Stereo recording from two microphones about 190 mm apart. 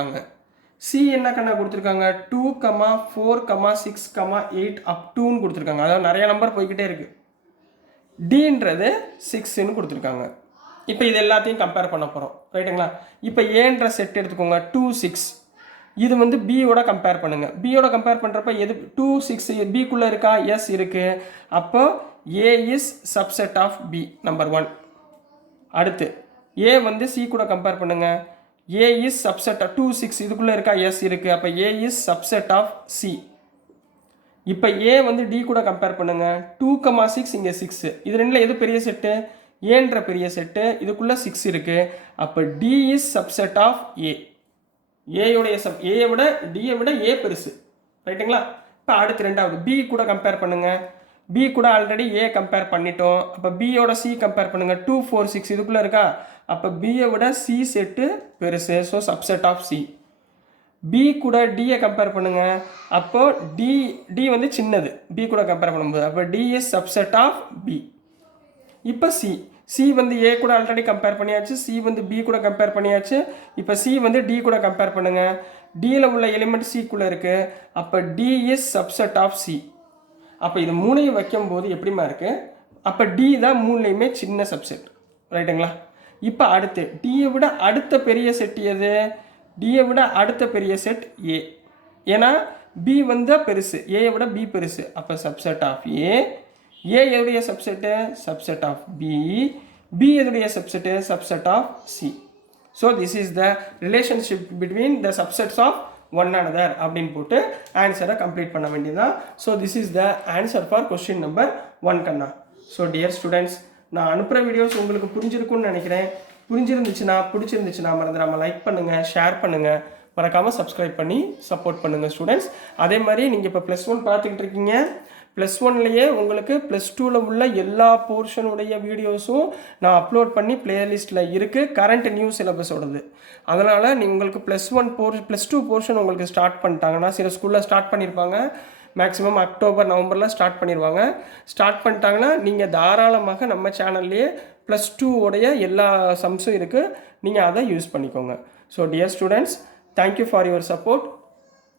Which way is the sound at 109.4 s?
45° right (ahead or behind).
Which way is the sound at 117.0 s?
55° right (ahead or behind).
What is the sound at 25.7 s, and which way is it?
Speech, 40° right (ahead or behind).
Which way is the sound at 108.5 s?
55° right (ahead or behind).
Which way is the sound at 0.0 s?
55° right (ahead or behind).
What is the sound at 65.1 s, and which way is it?
Speech, 40° right (ahead or behind).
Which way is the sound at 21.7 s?
45° right (ahead or behind).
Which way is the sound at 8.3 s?
45° right (ahead or behind).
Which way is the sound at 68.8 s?
40° right (ahead or behind).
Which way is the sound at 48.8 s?
45° right (ahead or behind).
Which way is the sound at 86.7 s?
35° right (ahead or behind).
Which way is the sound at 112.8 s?
55° right (ahead or behind).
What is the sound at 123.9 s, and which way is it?
Speech, 30° right (ahead or behind).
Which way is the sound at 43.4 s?
40° right (ahead or behind).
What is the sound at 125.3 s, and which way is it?
Speech, 50° right (ahead or behind).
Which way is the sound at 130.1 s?
40° right (ahead or behind).